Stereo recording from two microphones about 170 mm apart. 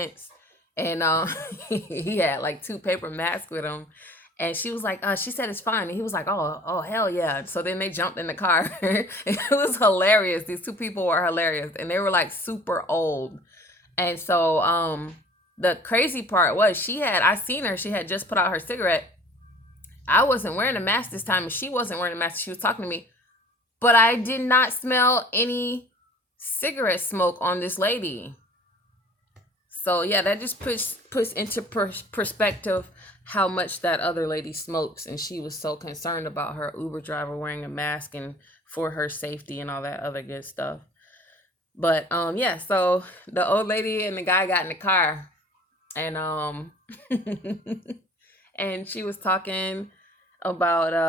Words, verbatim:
and um, he had like two paper masks with him. And she was like, uh, she said it's fine. And he was like, oh, oh, hell yeah. So then they jumped in the car. It was hilarious. These two people were hilarious. And they were like super old. And so um, the crazy part was she had, I seen her, she had just put out her cigarette. I wasn't wearing a mask this time. And she wasn't wearing a mask. She was talking to me. But I did not smell any cigarette smoke on this lady. So yeah, that just puts, puts into per- perspective how much that other lady smokes, and she was so concerned about her Uber driver wearing a mask and for her safety and all that other good stuff. But um yeah, so the old lady and the guy got in the car, and um and she was talking about uh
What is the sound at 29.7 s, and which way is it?
A woman's voice, 10° left (ahead or behind).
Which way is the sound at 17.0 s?
10° left (ahead or behind).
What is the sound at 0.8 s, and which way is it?
Speech, 15° left (ahead or behind).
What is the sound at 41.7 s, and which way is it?
Speech, 10° left (ahead or behind).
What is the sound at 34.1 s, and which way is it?
Speech, 15° left (ahead or behind).